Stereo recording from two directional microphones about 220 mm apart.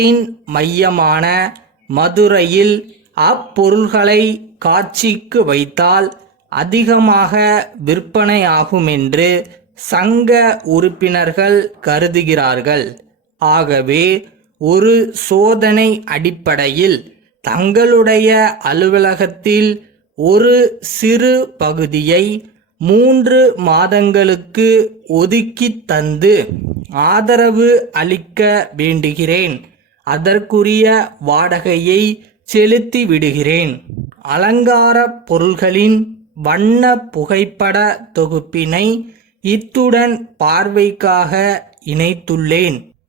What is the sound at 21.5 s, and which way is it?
Speech, 45° right (ahead or behind).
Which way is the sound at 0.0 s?
45° right (ahead or behind).